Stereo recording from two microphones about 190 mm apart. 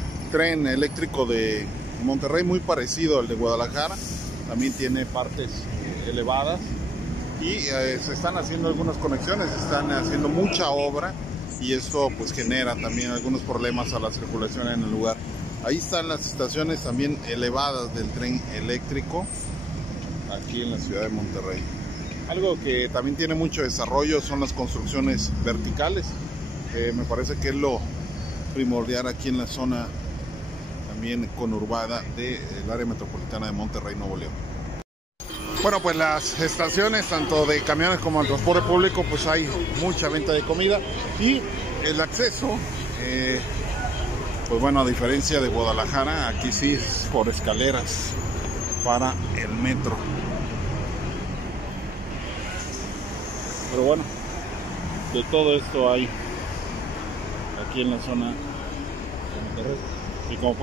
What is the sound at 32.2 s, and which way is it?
Speech, 10° right (ahead or behind).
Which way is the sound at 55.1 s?
40° right (ahead or behind).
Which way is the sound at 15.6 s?
10° left (ahead or behind).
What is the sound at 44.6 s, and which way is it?
Speech, 5° right (ahead or behind).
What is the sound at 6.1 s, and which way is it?
Speech, 20° right (ahead or behind).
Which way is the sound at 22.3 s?
20° right (ahead or behind).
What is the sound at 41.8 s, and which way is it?
Speech, 15° right (ahead or behind).